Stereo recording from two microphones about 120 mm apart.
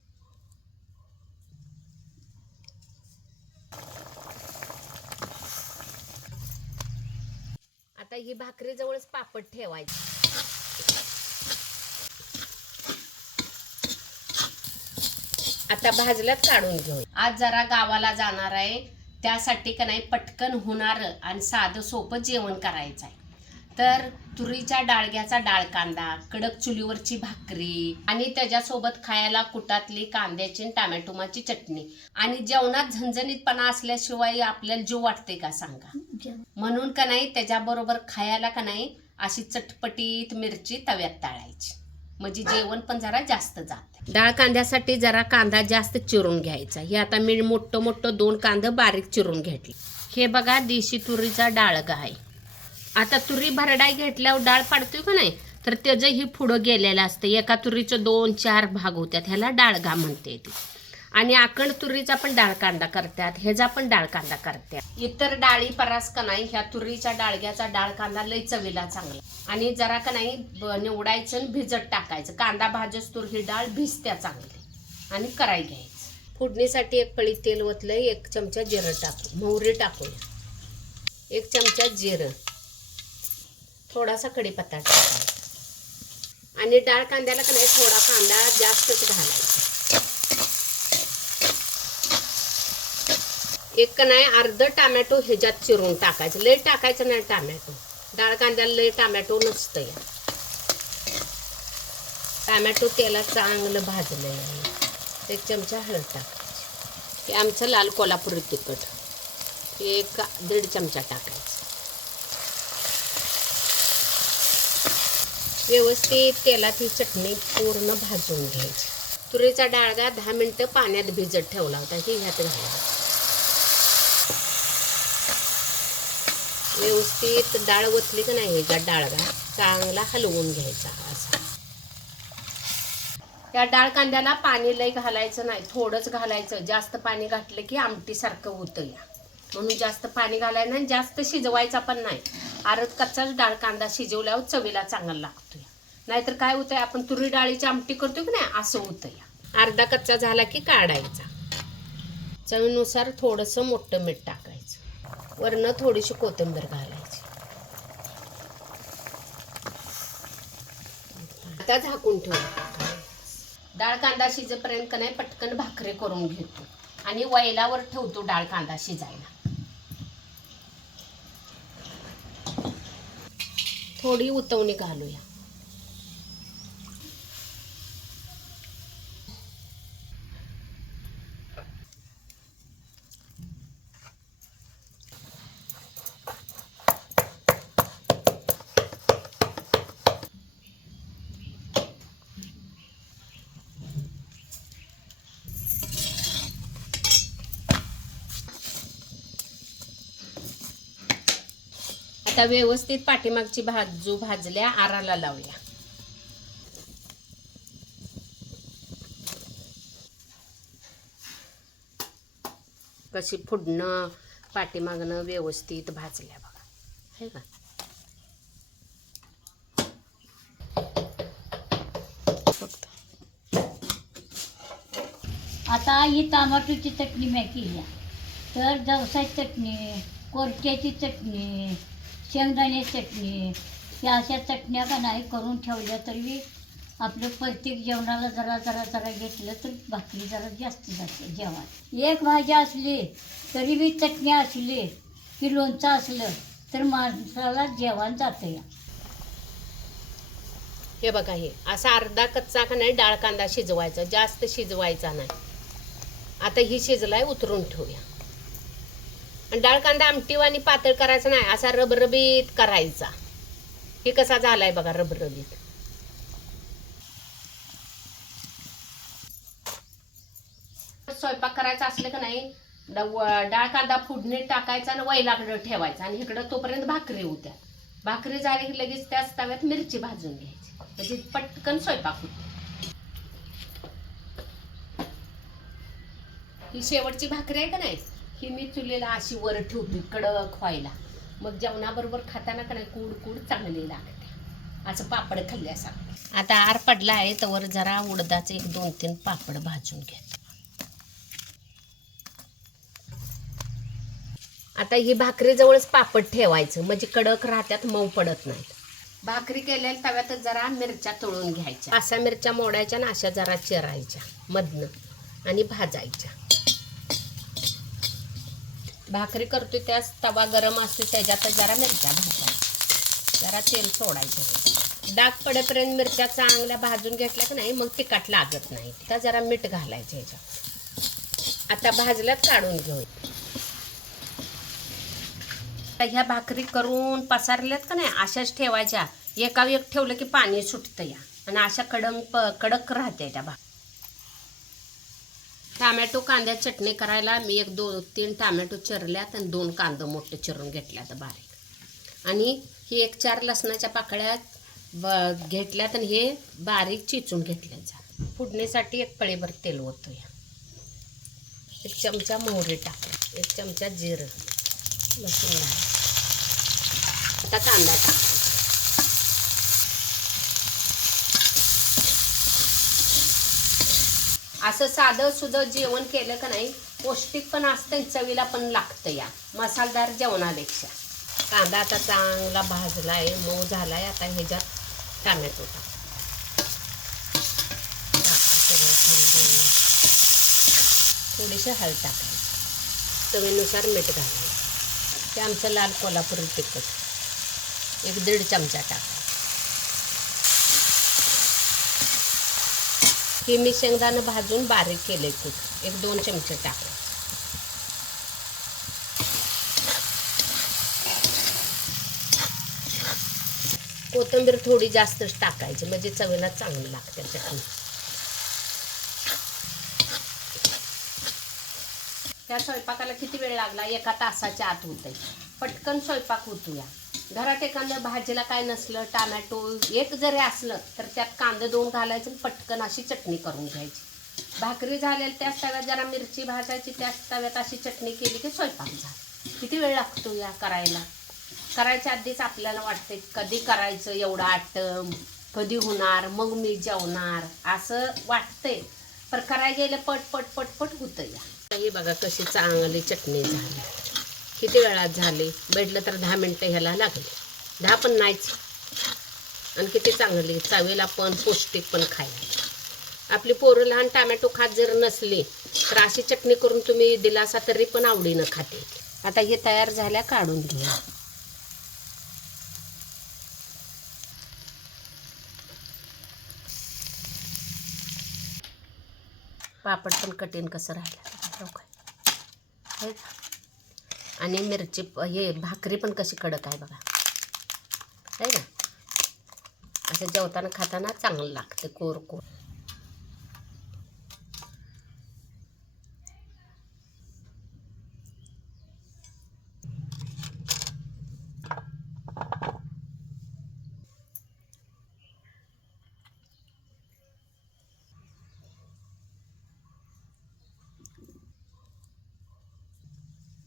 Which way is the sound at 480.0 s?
30° right (ahead or behind).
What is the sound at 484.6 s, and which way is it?
Speech, 10° right (ahead or behind).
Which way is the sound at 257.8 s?
75° left (ahead or behind).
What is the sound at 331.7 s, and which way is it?
Speech, 90° left.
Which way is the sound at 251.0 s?
10° left (ahead or behind).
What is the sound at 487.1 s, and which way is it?
Crumpling, 35° right (ahead or behind).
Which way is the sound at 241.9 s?
30° left (ahead or behind).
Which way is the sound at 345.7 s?
20° right (ahead or behind).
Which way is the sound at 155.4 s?
75° left (ahead or behind).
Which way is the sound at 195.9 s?
Centre (ahead or behind).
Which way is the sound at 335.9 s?
15° left (ahead or behind).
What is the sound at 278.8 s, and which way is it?
Speech, 5° left (ahead or behind).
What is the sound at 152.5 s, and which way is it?
Speech, 55° left (ahead or behind).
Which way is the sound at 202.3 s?
50° left (ahead or behind).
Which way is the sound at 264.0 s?
15° left (ahead or behind).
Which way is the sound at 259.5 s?
10° left (ahead or behind).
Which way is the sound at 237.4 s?
35° left (ahead or behind).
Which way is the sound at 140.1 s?
20° left (ahead or behind).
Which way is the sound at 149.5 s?
90° left.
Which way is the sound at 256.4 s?
10° left (ahead or behind).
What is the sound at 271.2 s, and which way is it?
Speech, 5° left (ahead or behind).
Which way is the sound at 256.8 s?
15° left (ahead or behind).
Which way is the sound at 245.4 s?
30° left (ahead or behind).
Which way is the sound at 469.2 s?
70° left (ahead or behind).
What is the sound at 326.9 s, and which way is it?
Speech, 90° left.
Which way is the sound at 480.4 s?
15° right (ahead or behind).